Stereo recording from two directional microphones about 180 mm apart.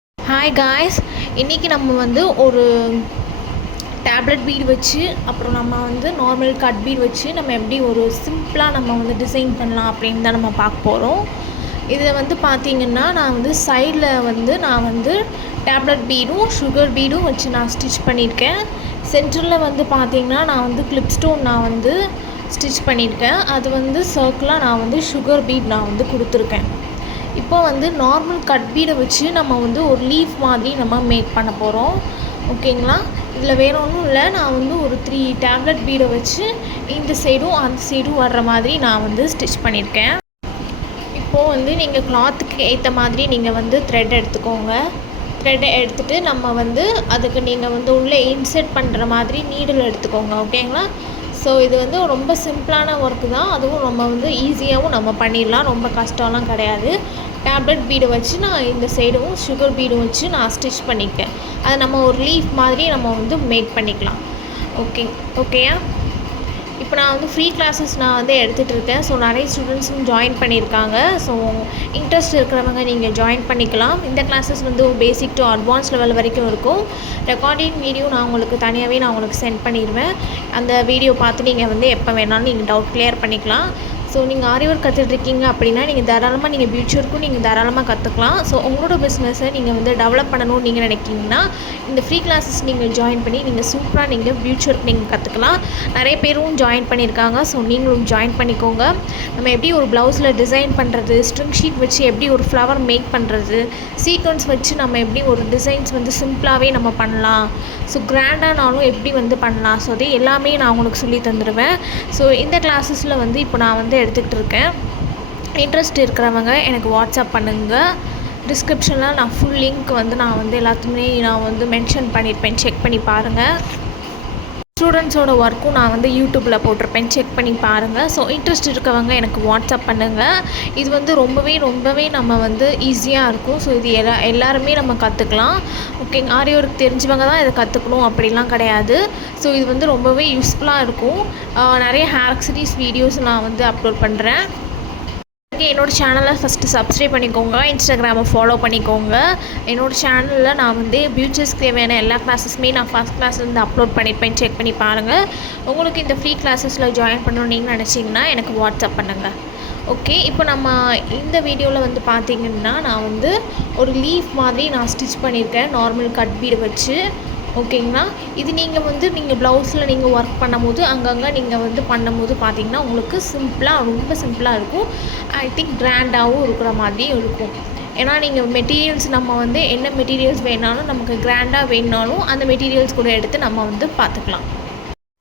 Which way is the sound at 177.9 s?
45° left (ahead or behind).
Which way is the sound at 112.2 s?
50° left (ahead or behind).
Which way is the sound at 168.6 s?
45° left (ahead or behind).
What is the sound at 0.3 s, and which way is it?
A woman's voice, 60° left (ahead or behind).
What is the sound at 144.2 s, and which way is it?
A woman's voice, 55° left (ahead or behind).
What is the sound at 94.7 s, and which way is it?
A woman's voice, 55° left (ahead or behind).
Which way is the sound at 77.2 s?
40° left (ahead or behind).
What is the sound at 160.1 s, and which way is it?
A woman's voice, 50° left (ahead or behind).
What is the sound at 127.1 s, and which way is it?
A woman's voice, 60° left (ahead or behind).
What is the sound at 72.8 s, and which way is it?
A woman's voice, 45° left (ahead or behind).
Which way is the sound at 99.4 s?
50° left (ahead or behind).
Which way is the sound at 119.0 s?
55° left (ahead or behind).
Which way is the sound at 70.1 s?
45° left (ahead or behind).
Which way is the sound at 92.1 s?
45° left (ahead or behind).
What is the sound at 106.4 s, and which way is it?
A woman's voice, 55° left (ahead or behind).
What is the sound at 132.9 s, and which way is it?
A woman's voice, 55° left (ahead or behind).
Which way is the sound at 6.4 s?
45° left (ahead or behind).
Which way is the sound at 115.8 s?
55° left (ahead or behind).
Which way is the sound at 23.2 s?
40° left (ahead or behind).